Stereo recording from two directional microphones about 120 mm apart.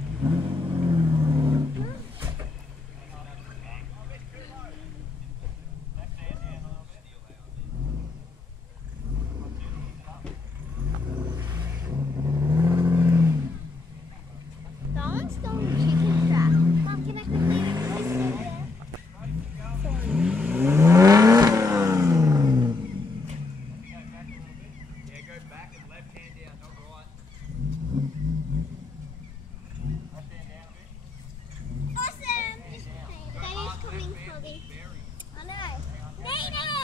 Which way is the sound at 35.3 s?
40° left (ahead or behind).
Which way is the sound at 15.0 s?
20° right (ahead or behind).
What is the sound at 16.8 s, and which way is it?
Vehicle, 50° right (ahead or behind).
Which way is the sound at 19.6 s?
5° right (ahead or behind).